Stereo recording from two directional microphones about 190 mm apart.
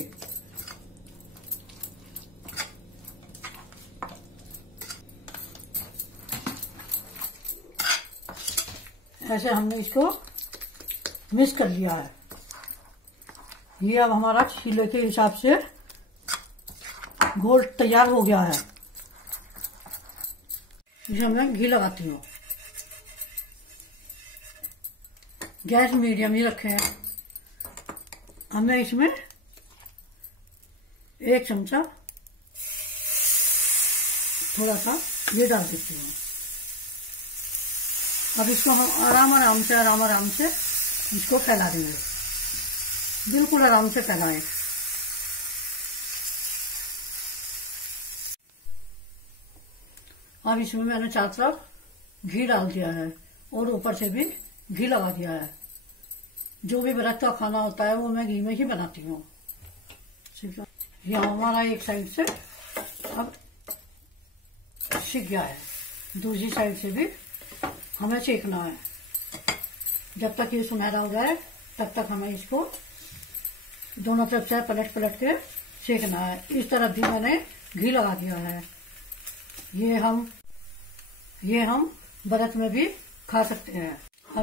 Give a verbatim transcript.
ऐसे हमने इसको मिक्स कर लिया है। ये अब हमारा किलो के हिसाब से घोल तैयार हो गया है। इसमें मैं घी लगाती हूँ। गैस मीडियम ही रखे हैं। हमें इसमें एक चमचा थोड़ा सा ये डाल देती हूँ। अब इसको हम आराम आराम से आराम आराम से इसको फैला देंगे। बिल्कुल आराम से फैलाएं। अब इसमें मैंने चार तरफ घी डाल दिया है और ऊपर से भी घी लगा दिया है। जो भी व्रत का खाना होता है वो मैं घी में ही बनाती हूँ। यहाँ हमारा एक साइड से अब सिक गया है, दूसरी साइड से भी हमें सेकना है। जब तक ये सुनहरा हो जाए तब तक हमें इसको दोनों तरफ से पलट पलट के सेकना है। इस तरफ भी मैंने घी लगा दिया है। ये हम ये हम व्रत में भी खा सकते हैं।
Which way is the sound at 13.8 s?
20° left (ahead or behind).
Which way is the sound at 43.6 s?
50° left (ahead or behind).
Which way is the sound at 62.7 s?
Centre (ahead or behind).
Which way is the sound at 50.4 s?
55° left (ahead or behind).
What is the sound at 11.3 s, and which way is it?
Speech, 25° left (ahead or behind).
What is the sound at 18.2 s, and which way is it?
Speech, 30° left (ahead or behind).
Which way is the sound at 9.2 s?
15° left (ahead or behind).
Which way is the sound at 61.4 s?
55° left (ahead or behind).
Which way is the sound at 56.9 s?
50° left (ahead or behind).